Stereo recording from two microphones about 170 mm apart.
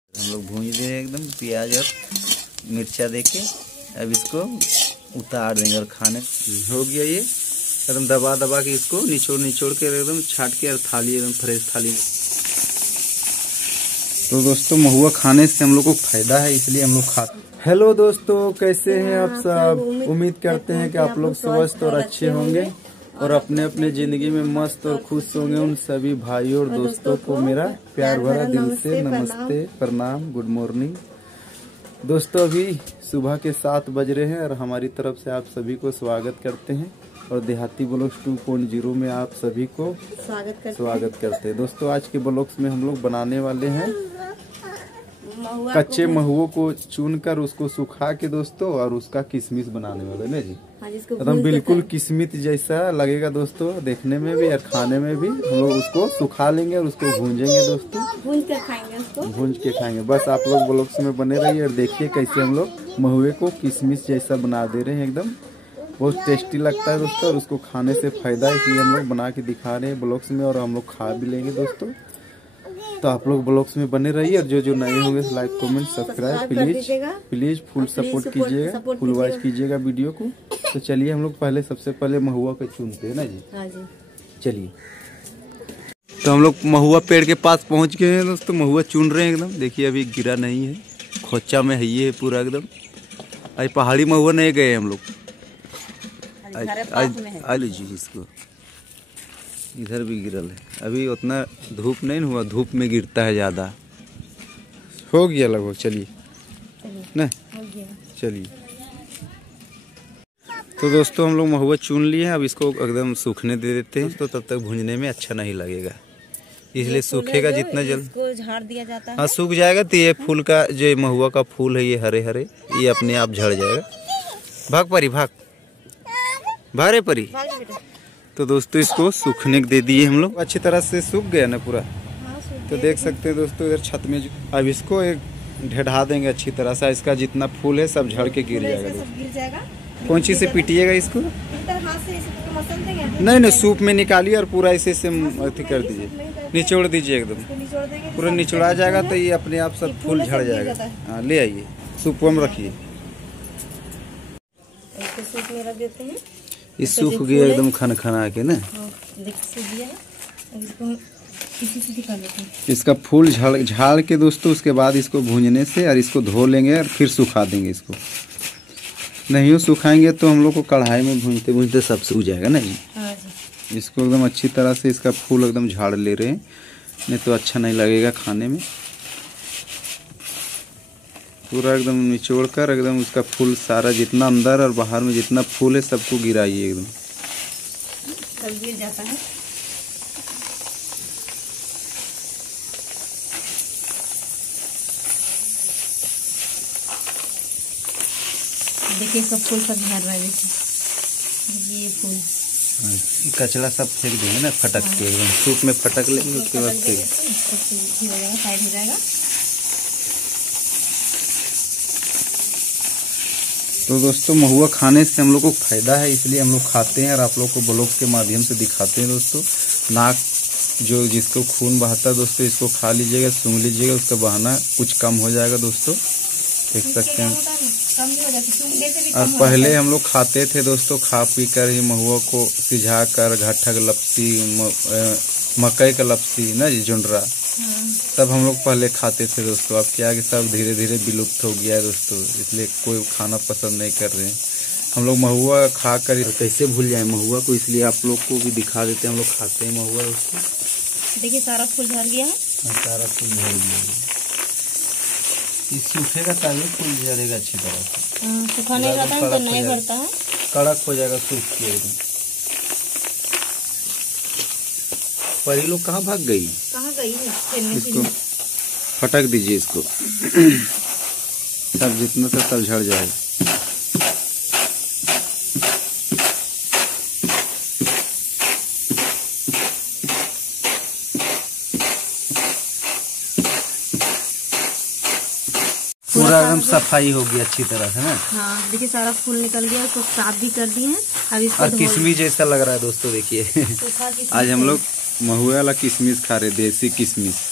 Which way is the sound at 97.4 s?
5° left (ahead or behind).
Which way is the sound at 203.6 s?
15° left (ahead or behind).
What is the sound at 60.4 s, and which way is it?
A child's voice, 15° right (ahead or behind).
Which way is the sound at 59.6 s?
10° left (ahead or behind).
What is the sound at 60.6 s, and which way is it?
Speech, 10° left (ahead or behind).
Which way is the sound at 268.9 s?
Centre (ahead or behind).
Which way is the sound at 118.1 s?
70° right (ahead or behind).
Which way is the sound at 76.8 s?
15° right (ahead or behind).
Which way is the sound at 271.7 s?
5° left (ahead or behind).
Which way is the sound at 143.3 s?
5° right (ahead or behind).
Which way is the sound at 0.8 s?
5° left (ahead or behind).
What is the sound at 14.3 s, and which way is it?
Speech, centre (ahead or behind).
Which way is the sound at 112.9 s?
Centre (ahead or behind).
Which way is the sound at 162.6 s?
Centre (ahead or behind).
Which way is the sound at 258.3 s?
30° right (ahead or behind).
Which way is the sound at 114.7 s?
Centre (ahead or behind).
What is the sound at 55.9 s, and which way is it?
Speech, 10° left (ahead or behind).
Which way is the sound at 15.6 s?
5° left (ahead or behind).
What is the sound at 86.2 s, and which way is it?
Speech, centre (ahead or behind).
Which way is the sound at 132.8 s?
Centre (ahead or behind).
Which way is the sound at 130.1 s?
10° left (ahead or behind).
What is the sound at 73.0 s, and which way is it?
Speech, 10° left (ahead or behind).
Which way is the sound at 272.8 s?
Centre (ahead or behind).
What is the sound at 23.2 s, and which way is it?
Speech, 5° left (ahead or behind).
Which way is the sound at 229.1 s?
10° left (ahead or behind).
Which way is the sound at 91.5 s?
Centre (ahead or behind).